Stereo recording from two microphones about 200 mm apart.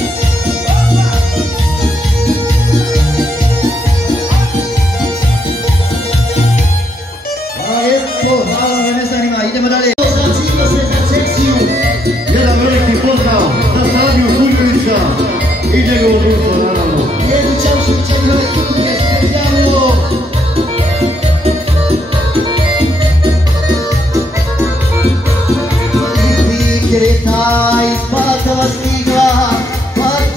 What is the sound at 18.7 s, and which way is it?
Music, 30° right (ahead or behind).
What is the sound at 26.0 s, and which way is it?
Music, centre (ahead or behind).